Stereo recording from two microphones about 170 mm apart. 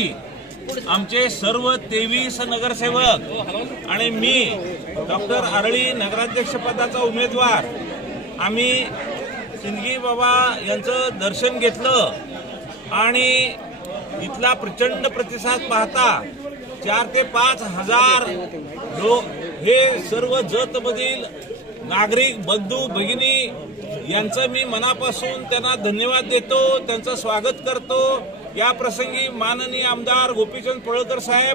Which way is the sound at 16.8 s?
40° left (ahead or behind).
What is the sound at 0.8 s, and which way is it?
A man's voice, 30° left (ahead or behind).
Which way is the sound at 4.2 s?
40° left (ahead or behind).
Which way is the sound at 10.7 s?
40° left (ahead or behind).